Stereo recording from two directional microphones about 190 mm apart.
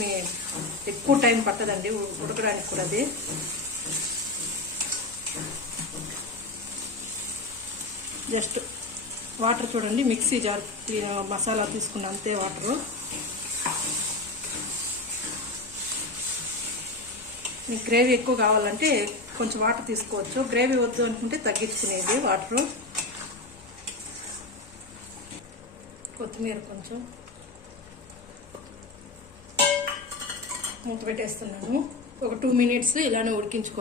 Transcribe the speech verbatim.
ఎక్కువ టైం పట్టదండి ఉడకడానికి కూడా. అది జస్ట్ వాటర్ చూడండి, మిక్సీ జార్ మసాలా తీసుకున్న అంతే వాటరు. మీకు గ్రేవీ ఎక్కువ కావాలంటే కొంచెం వాటర్ తీసుకోవచ్చు, గ్రేవీ వద్దు అనుకుంటే తగ్గించుకునేది వాటరు. కొత్తిమీర కొంచెం మూత పెట్టేస్తున్నాను. ఒక టూ మినిట్స్ ఇలానే ఉడికించుకో.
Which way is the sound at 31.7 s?
50° right (ahead or behind).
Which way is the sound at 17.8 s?
55° right (ahead or behind).